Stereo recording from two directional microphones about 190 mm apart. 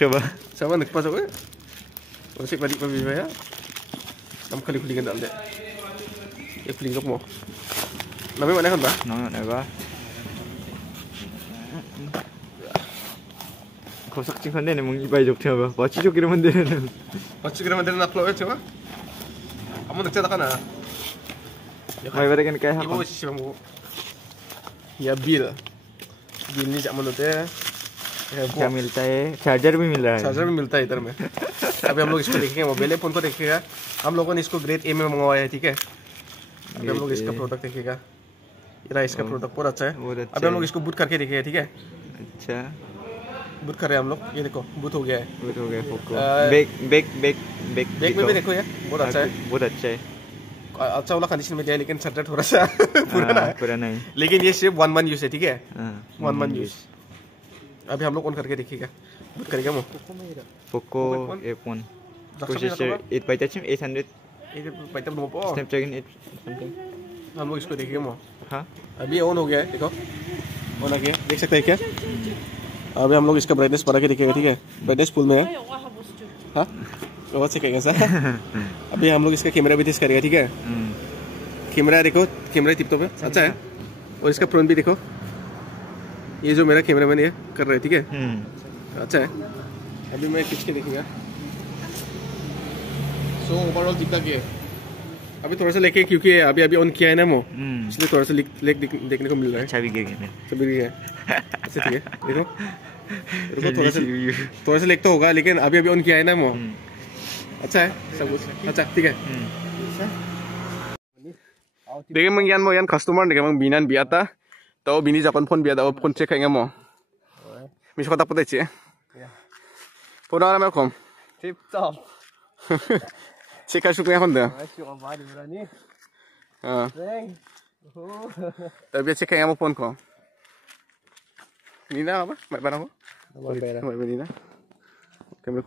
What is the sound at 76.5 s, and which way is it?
Speech, 30° left (ahead or behind).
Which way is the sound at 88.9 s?
60° left (ahead or behind).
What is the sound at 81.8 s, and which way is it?
A man's voice, 45° left (ahead or behind).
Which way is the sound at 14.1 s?
10° left (ahead or behind).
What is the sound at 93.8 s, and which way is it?
Speech, 30° left (ahead or behind).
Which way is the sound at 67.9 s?
10° left (ahead or behind).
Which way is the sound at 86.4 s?
60° left (ahead or behind).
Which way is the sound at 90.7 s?
35° left (ahead or behind).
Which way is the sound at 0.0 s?
5° left (ahead or behind).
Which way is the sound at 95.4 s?
45° left (ahead or behind).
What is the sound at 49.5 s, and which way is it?
Speech, 5° left (ahead or behind).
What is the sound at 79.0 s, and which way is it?
Speech, 40° left (ahead or behind).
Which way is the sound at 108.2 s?
45° left (ahead or behind).